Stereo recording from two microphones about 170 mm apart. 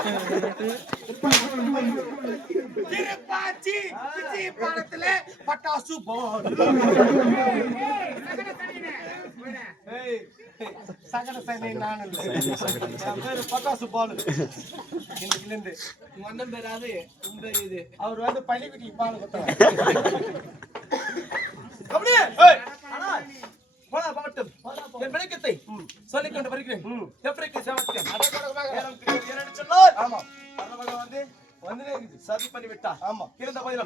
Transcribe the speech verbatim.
திருப்பாச்சி விஜய் படத்துல பட்டாசு போல் சகட சனி நான் இல்ல பட்டாசு போல் இன்னைக்குல இருந்து ஒன்னும் பெறாது உங்க இது அவர் வந்து பள்ளிக்குட்டி பால் கொடுத்தாரு அப்படியே அண்ணா போடா பாட்டம் என் விளக்கத்தை சொல்லிக் கொண்டு வருகிறேன் எப்ரிக்கு சேவத்தியம் அட கொடமாக ஏறம் கிட்ட ஏறணும் சொன்னார் ஆமா பரவாயில்லை வந்து வந்து சதி பண்ணி விட்டா ஆமா இருந்த பதில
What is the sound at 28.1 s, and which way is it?
Speech, centre (ahead or behind).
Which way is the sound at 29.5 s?
15° left (ahead or behind).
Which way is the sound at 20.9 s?
75° left (ahead or behind).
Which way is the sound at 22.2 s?
Centre (ahead or behind).